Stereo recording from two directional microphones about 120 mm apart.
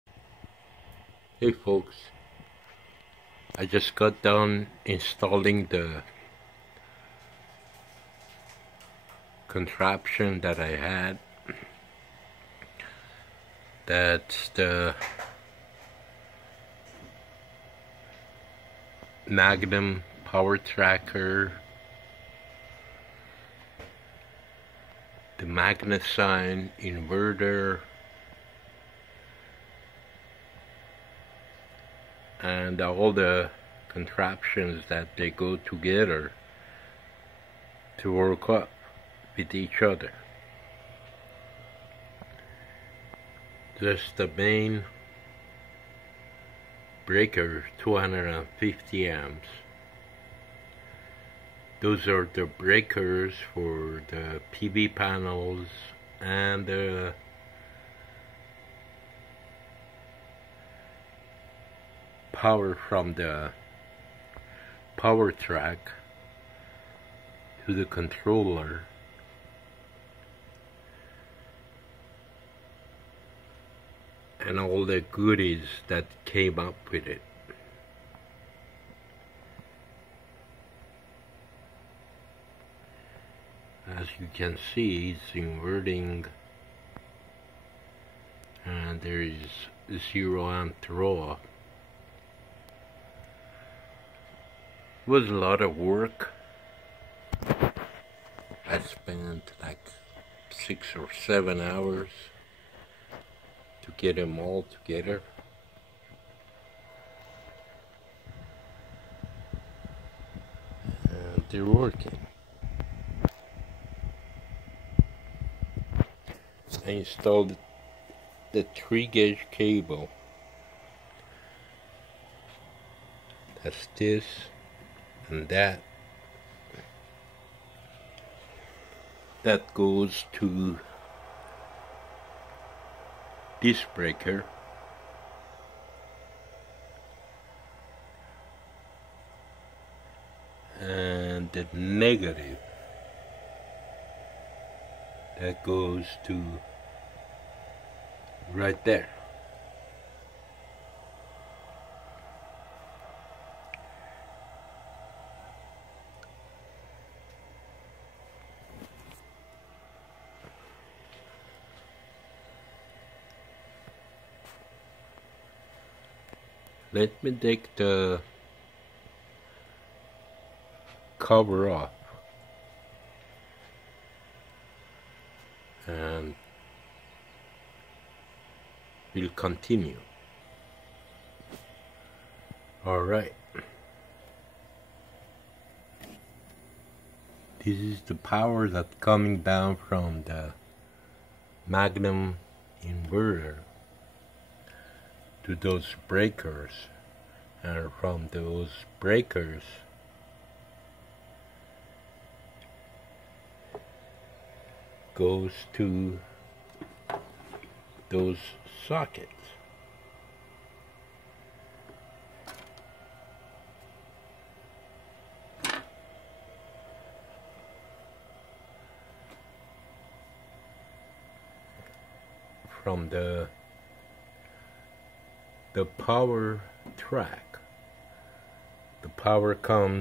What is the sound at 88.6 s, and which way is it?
Speech, 10° left (ahead or behind).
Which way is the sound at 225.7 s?
10° left (ahead or behind).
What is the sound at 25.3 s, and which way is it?
Speech, 5° left (ahead or behind).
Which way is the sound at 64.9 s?
15° left (ahead or behind).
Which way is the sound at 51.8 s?
10° left (ahead or behind).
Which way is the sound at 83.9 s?
15° left (ahead or behind).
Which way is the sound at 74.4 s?
10° left (ahead or behind).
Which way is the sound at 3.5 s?
10° left (ahead or behind).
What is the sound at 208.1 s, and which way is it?
Speech, 10° left (ahead or behind).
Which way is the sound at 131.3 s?
Centre (ahead or behind).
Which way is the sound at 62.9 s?
10° left (ahead or behind).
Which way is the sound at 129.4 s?
15° left (ahead or behind).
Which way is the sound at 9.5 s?
5° left (ahead or behind).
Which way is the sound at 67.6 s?
15° left (ahead or behind).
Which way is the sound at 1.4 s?
5° right (ahead or behind).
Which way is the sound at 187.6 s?
10° left (ahead or behind).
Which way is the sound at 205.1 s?
15° left (ahead or behind).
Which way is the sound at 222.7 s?
10° left (ahead or behind).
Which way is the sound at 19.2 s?
10° left (ahead or behind).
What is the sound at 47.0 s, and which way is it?
Speech, 10° left (ahead or behind).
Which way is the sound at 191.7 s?
5° left (ahead or behind).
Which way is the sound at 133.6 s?
10° left (ahead or behind).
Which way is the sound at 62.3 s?
15° left (ahead or behind).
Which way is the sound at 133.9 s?
10° left (ahead or behind).